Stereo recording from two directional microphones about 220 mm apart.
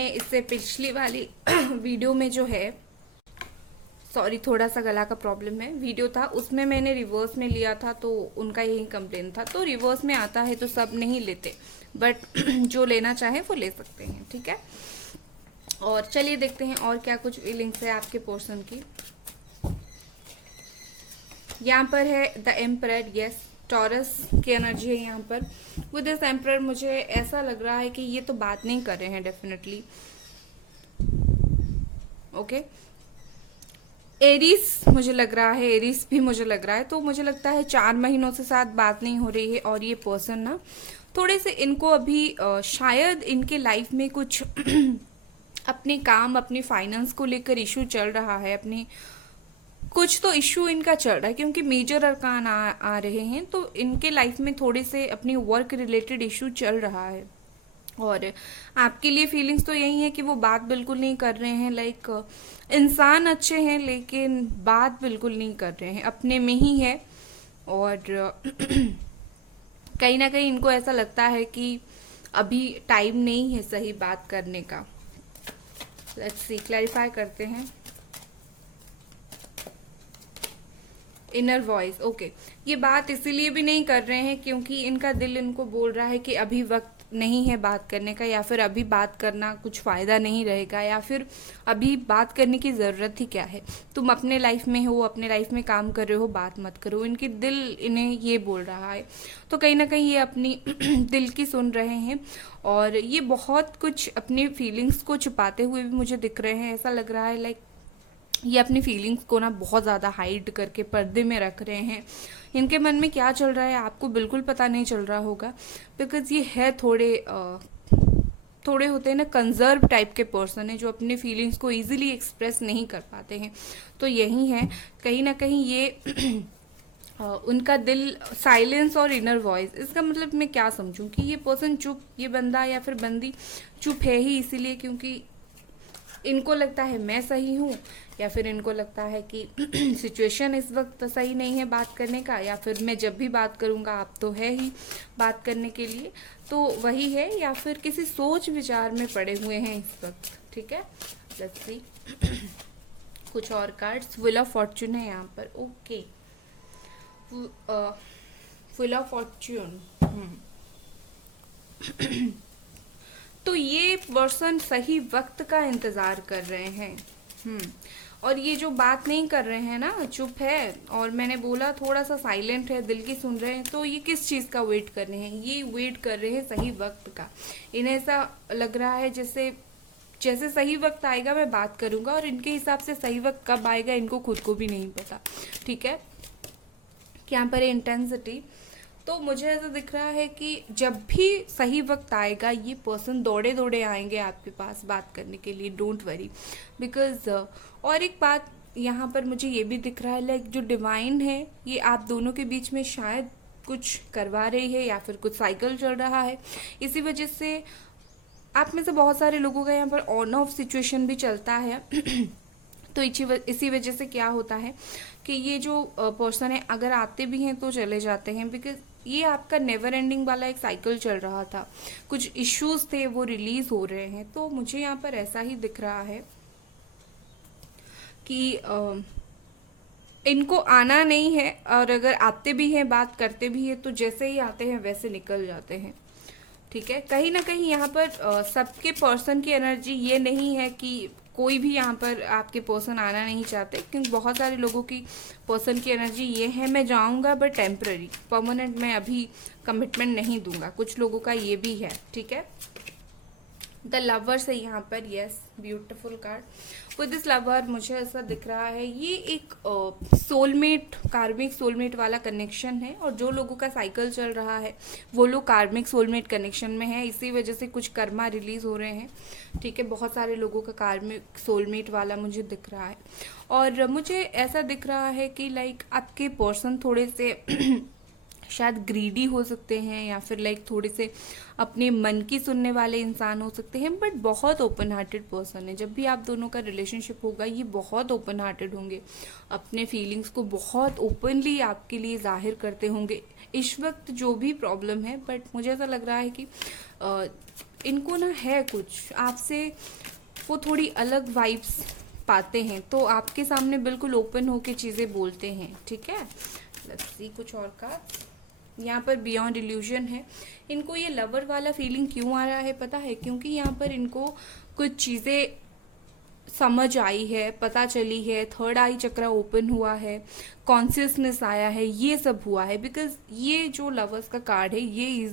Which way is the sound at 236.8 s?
45° right (ahead or behind).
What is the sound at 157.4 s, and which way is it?
A woman's voice, 50° right (ahead or behind).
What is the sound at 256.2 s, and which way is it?
A woman's voice, 40° right (ahead or behind).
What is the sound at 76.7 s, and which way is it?
A woman's voice, 45° right (ahead or behind).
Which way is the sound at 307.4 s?
40° right (ahead or behind).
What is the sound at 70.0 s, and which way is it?
A woman's voice, 45° right (ahead or behind).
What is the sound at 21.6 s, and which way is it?
A woman's voice, 50° right (ahead or behind).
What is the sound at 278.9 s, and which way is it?
A woman's voice, 40° right (ahead or behind).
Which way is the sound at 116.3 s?
45° right (ahead or behind).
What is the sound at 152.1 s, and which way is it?
A woman's voice, 50° right (ahead or behind).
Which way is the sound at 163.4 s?
45° right (ahead or behind).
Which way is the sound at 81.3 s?
45° right (ahead or behind).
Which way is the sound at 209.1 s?
45° right (ahead or behind).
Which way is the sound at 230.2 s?
45° right (ahead or behind).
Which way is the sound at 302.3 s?
40° right (ahead or behind).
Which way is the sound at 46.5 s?
40° right (ahead or behind).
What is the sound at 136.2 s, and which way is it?
A woman's voice, 50° right (ahead or behind).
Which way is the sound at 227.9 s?
40° right (ahead or behind).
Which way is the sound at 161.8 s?
45° right (ahead or behind).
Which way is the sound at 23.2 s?
50° right (ahead or behind).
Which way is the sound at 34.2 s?
45° right (ahead or behind).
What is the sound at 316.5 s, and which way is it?
A woman's voice, 35° right (ahead or behind).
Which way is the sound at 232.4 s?
40° right (ahead or behind).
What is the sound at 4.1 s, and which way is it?
A woman's voice, 45° right (ahead or behind).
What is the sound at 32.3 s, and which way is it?
A woman's voice, 45° right (ahead or behind).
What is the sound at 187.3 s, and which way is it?
A woman's voice, 40° right (ahead or behind).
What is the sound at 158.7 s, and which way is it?
Speech, 35° right (ahead or behind).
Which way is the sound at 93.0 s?
45° right (ahead or behind).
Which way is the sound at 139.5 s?
50° right (ahead or behind).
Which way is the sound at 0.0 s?
45° right (ahead or behind).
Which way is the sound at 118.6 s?
45° right (ahead or behind).